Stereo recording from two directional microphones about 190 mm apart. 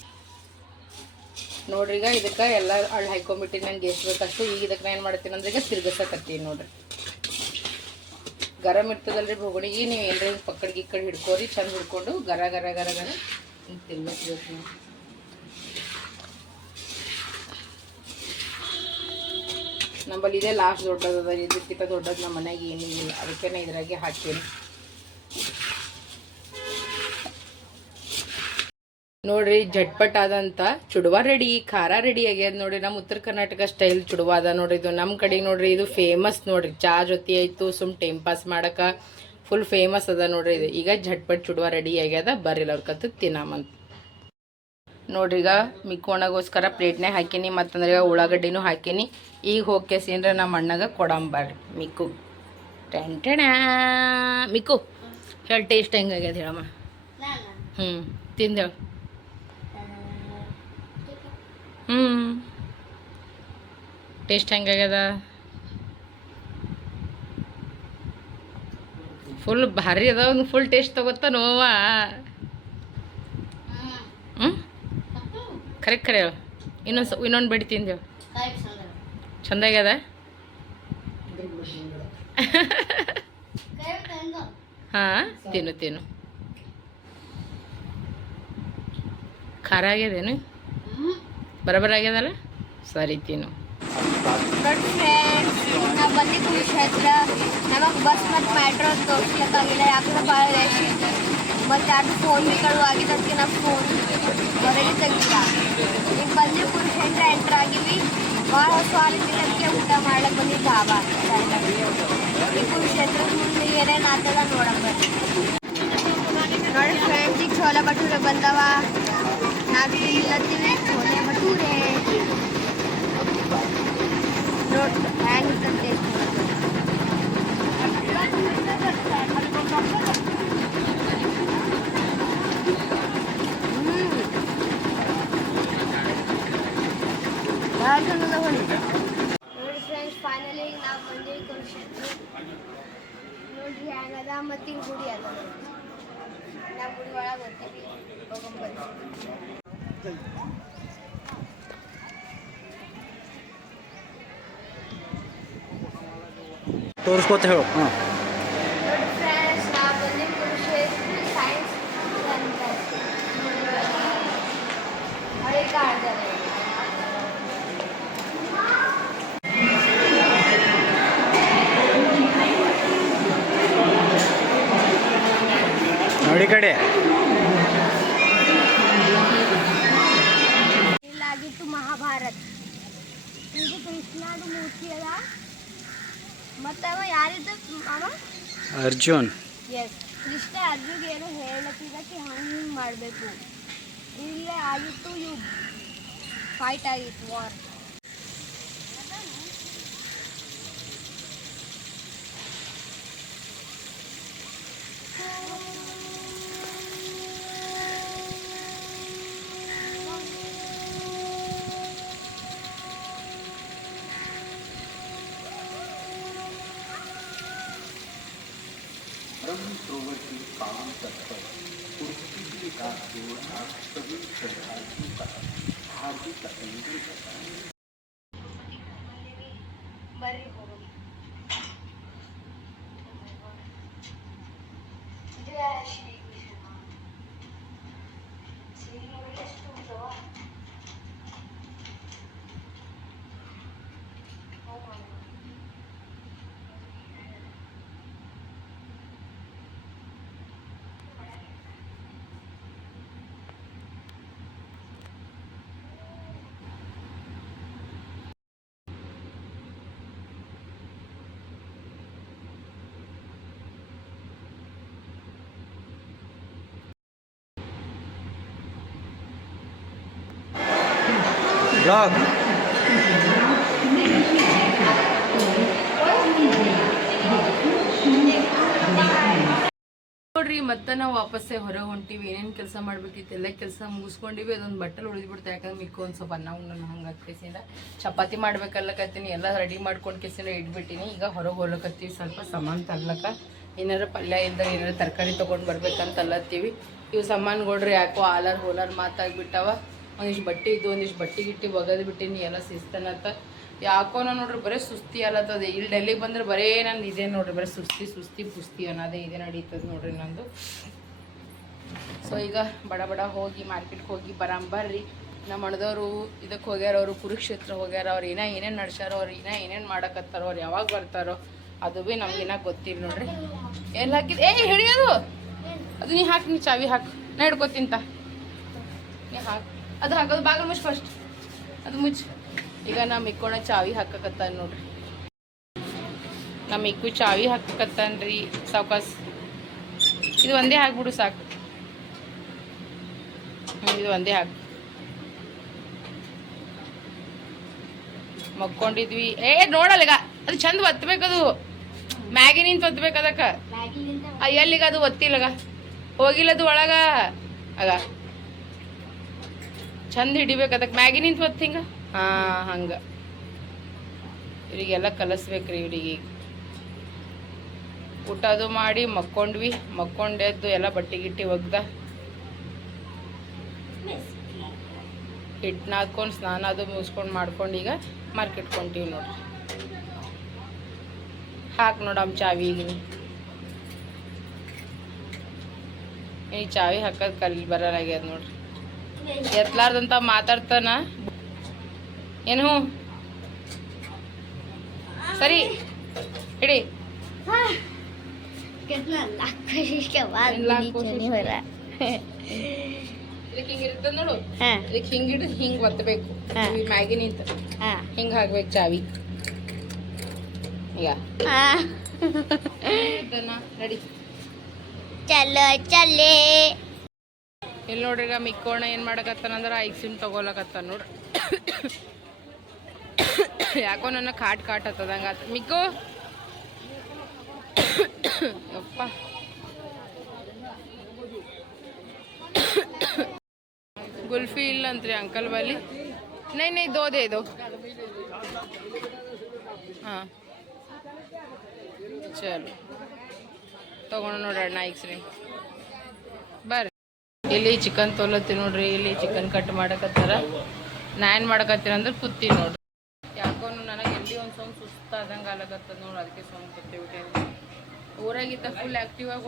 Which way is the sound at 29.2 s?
15° right (ahead or behind).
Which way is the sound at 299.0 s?
15° right (ahead or behind).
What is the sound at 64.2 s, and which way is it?
Speech, centre (ahead or behind).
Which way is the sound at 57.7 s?
Centre (ahead or behind).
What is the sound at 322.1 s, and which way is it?
A woman's voice, 5° left (ahead or behind).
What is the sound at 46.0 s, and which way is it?
Speech, 5° right (ahead or behind).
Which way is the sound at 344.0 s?
Centre (ahead or behind).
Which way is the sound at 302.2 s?
15° right (ahead or behind).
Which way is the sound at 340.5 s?
Centre (ahead or behind).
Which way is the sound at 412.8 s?
5° right (ahead or behind).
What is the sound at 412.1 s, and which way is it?
Speech, 15° left (ahead or behind).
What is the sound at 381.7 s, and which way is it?
Speech, centre (ahead or behind).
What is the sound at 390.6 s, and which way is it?
Speech, centre (ahead or behind).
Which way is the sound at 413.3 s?
15° left (ahead or behind).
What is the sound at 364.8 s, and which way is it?
Speech, centre (ahead or behind).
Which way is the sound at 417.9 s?
5° right (ahead or behind).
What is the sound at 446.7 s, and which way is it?
A woman's voice, 5° right (ahead or behind).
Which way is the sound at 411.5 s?
5° left (ahead or behind).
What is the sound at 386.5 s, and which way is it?
Speech, centre (ahead or behind).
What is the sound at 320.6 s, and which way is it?
Speech, 15° left (ahead or behind).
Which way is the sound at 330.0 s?
15° right (ahead or behind).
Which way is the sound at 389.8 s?
Centre (ahead or behind).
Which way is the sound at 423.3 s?
5° right (ahead or behind).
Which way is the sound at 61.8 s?
Centre (ahead or behind).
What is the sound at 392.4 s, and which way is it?
Music, centre (ahead or behind).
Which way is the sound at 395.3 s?
Centre (ahead or behind).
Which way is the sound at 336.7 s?
Centre (ahead or behind).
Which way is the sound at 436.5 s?
5° left (ahead or behind).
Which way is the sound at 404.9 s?
50° left (ahead or behind).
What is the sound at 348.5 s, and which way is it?
A woman's voice, centre (ahead or behind).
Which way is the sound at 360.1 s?
Centre (ahead or behind).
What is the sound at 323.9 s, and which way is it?
A woman's voice, 10° right (ahead or behind).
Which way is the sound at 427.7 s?
5° right (ahead or behind).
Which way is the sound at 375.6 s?
Centre (ahead or behind).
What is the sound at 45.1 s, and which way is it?
Speech, 5° right (ahead or behind).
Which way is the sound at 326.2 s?
15° right (ahead or behind).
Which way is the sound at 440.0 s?
5° right (ahead or behind).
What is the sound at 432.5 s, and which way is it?
Cough, 5° right (ahead or behind).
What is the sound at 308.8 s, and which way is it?
A man's voice, centre (ahead or behind).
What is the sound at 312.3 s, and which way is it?
A man's voice, centre (ahead or behind).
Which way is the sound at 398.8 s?
40° left (ahead or behind).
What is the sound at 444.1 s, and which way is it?
A woman's voice, centre (ahead or behind).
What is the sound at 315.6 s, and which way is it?
A man's voice, centre (ahead or behind).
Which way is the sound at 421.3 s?
5° right (ahead or behind).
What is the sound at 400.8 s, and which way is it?
A woman's voice, 25° left (ahead or behind).